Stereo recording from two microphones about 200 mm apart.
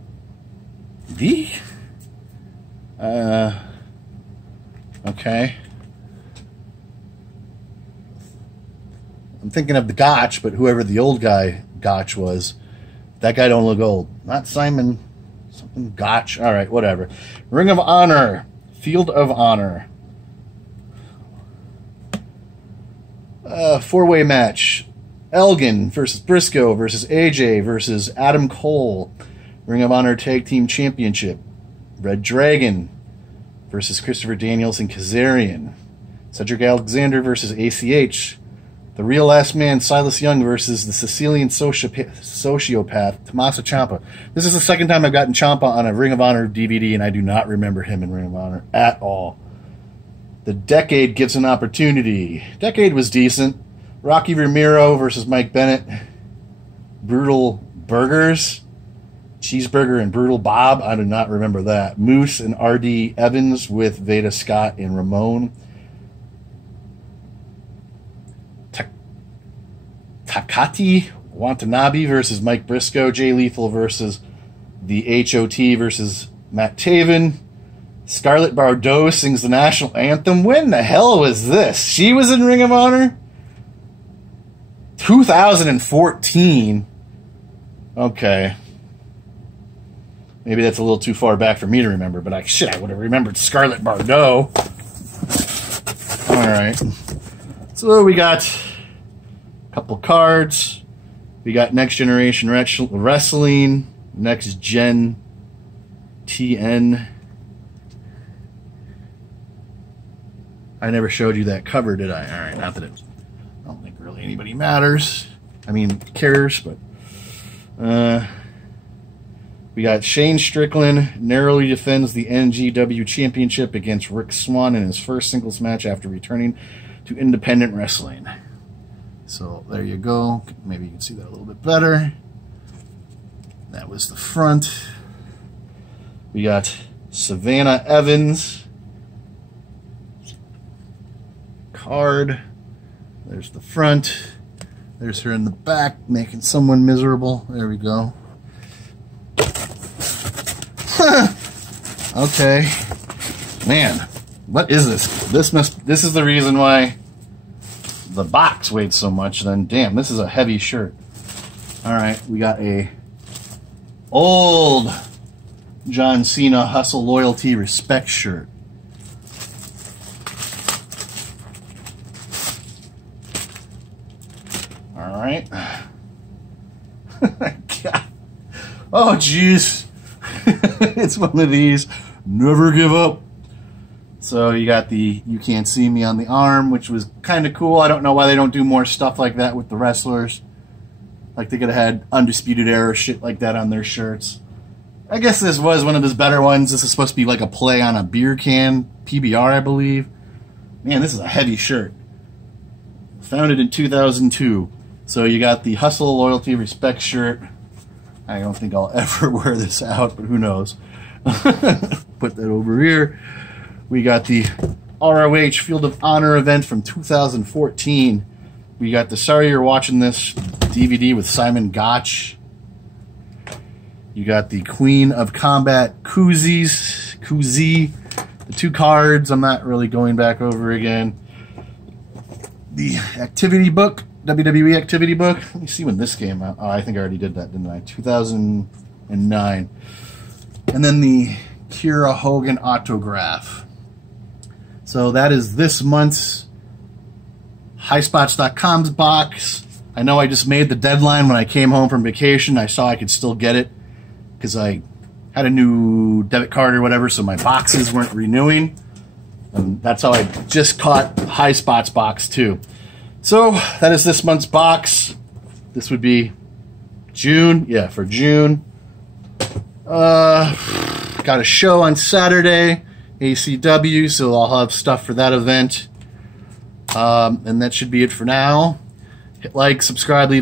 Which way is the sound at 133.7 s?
25° right (ahead or behind).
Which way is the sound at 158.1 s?
5° right (ahead or behind).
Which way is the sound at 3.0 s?
5° right (ahead or behind).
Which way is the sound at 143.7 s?
5° right (ahead or behind).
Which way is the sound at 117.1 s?
10° right (ahead or behind).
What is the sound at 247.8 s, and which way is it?
Speech, 10° right (ahead or behind).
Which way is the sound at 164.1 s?
10° right (ahead or behind).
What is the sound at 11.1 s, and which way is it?
A man's voice, centre (ahead or behind).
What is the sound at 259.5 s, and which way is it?
Speech, 5° left (ahead or behind).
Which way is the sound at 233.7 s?
15° right (ahead or behind).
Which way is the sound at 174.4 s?
5° right (ahead or behind).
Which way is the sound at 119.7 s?
5° right (ahead or behind).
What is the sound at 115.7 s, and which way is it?
Speech, 10° right (ahead or behind).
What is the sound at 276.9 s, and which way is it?
Speech, 5° right (ahead or behind).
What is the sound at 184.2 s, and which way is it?
Speech, 10° right (ahead or behind).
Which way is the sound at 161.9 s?
10° right (ahead or behind).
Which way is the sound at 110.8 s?
10° right (ahead or behind).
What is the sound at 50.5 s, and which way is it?
A man's voice, centre (ahead or behind).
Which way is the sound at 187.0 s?
10° right (ahead or behind).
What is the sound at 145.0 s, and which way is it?
Speech, 20° right (ahead or behind).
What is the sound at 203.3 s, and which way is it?
A man's voice, 10° right (ahead or behind).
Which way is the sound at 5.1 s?
5° right (ahead or behind).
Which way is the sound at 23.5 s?
5° right (ahead or behind).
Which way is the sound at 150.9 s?
15° right (ahead or behind).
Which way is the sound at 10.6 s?
15° left (ahead or behind).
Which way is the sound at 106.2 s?
5° right (ahead or behind).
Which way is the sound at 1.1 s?
10° right (ahead or behind).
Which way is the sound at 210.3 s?
10° right (ahead or behind).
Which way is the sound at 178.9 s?
10° right (ahead or behind).